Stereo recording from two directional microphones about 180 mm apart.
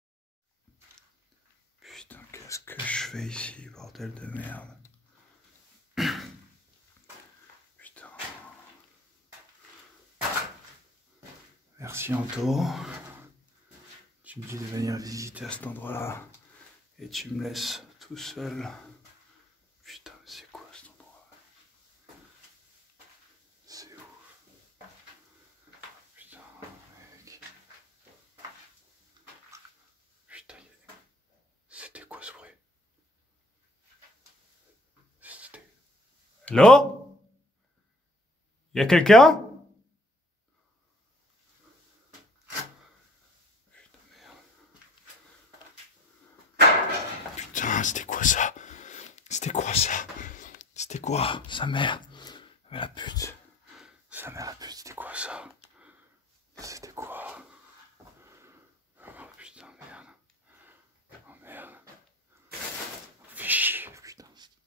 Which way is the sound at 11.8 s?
15° right (ahead or behind).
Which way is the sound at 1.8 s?
Centre (ahead or behind).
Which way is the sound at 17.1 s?
Centre (ahead or behind).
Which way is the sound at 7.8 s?
10° left (ahead or behind).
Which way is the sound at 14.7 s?
20° right (ahead or behind).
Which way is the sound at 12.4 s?
Centre (ahead or behind).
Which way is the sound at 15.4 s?
10° left (ahead or behind).